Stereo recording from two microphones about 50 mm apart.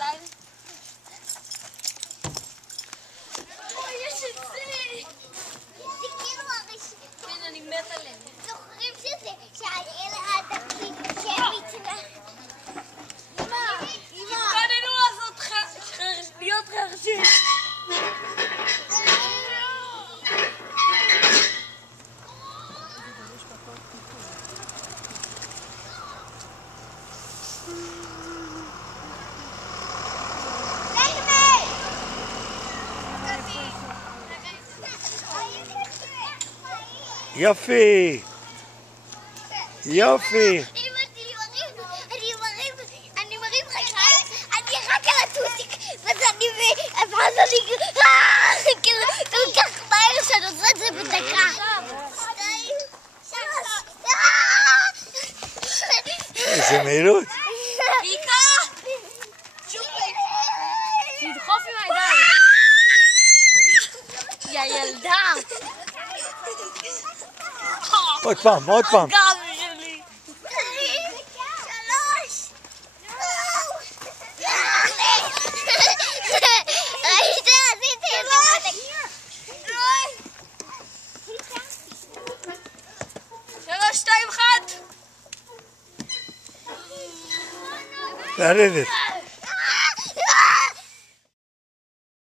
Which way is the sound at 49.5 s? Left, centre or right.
Centre.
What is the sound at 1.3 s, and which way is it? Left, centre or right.
Horse, centre.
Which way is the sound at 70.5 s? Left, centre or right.
Centre.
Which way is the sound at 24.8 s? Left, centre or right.
Left.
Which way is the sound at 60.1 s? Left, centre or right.
Left.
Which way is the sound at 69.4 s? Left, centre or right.
Centre.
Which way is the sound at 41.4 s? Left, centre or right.
Centre.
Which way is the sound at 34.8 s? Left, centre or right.
Left.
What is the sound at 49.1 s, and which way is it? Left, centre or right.
Music, centre.